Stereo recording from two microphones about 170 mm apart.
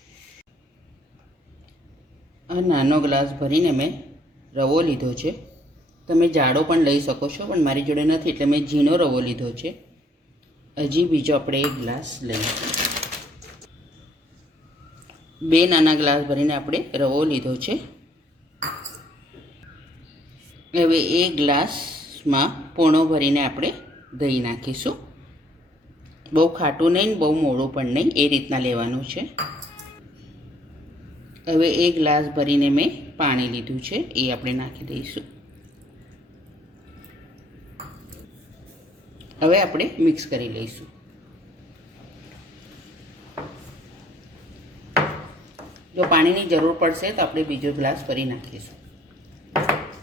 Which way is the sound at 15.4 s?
50° right (ahead or behind).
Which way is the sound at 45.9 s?
60° right (ahead or behind).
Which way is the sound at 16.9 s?
30° right (ahead or behind).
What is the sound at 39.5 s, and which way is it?
A woman's voice, 60° right (ahead or behind).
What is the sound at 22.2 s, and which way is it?
Speech, 60° right (ahead or behind).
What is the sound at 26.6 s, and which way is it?
Speech, 55° right (ahead or behind).